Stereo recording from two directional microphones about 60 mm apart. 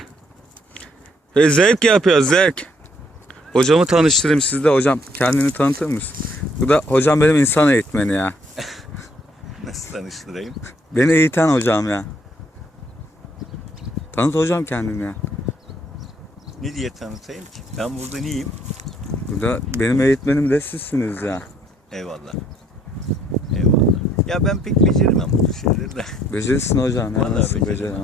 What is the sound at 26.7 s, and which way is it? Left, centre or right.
Speech, left.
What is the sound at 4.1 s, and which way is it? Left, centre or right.
Speech, centre.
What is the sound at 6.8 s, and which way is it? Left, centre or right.
Speech, left.